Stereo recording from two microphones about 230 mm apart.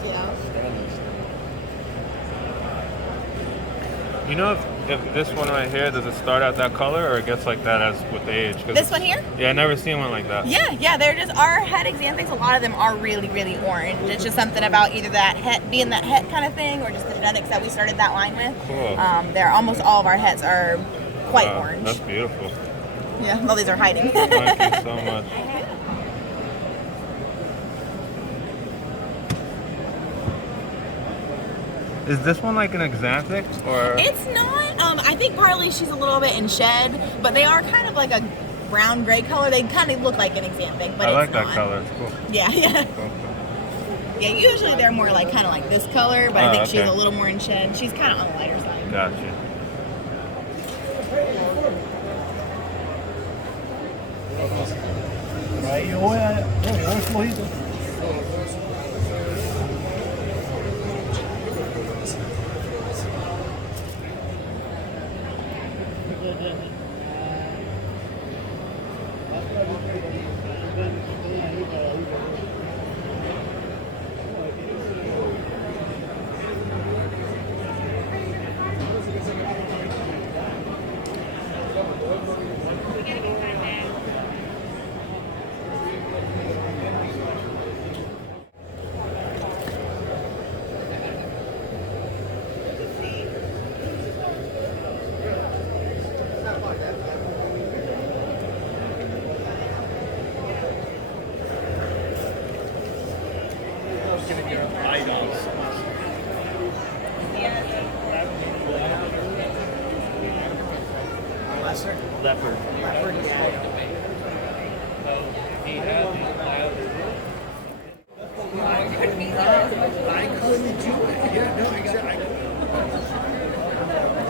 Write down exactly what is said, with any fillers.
Yeah. You know if, if this one right here, does it start out that color or it gets like that as with the age? This one here? Yeah, I never seen one like that. Yeah, yeah, they're just, our het xanthics, a lot of them are really, really orange. It's just something about either that het, being that het kind of thing, or just the genetics that we started that line with. Cool. Um, they're, almost all of our hets are quite wow, orange. That's beautiful. Yeah, well, these are hiding. Thank you so much. Is this one like an xanthic or? It's not. Um, I think partly she's a little bit in shed, but they are kind of like a brown gray color. They kind of look like an xanthic, but I like it's that not. color. It's cool. Yeah, yeah. Cool. Yeah, usually they're more like kind of like this color, but oh, I think okay. she's a little more in shed. She's kind of on the lighter side. Gotcha. Leopard. Leopard, yeah. I couldn't do it. Yeah, no, exactly.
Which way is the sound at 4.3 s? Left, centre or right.
Centre.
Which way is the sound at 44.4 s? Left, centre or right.
Left.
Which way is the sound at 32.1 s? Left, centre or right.
Centre.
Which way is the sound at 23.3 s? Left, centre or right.
Centre.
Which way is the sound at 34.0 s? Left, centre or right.
Left.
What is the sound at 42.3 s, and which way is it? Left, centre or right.
A woman's voice, left.